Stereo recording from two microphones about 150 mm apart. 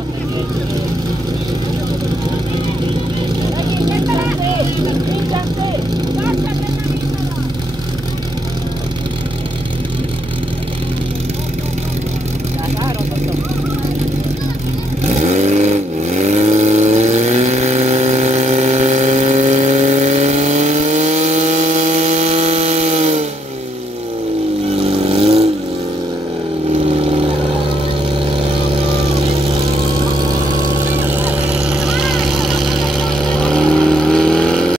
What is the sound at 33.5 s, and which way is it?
Vehicle, 5° left (ahead or behind).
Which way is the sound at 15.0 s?
50° right (ahead or behind).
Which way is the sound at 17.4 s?
50° right (ahead or behind).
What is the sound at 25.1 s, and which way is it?
Vehicle, 40° right (ahead or behind).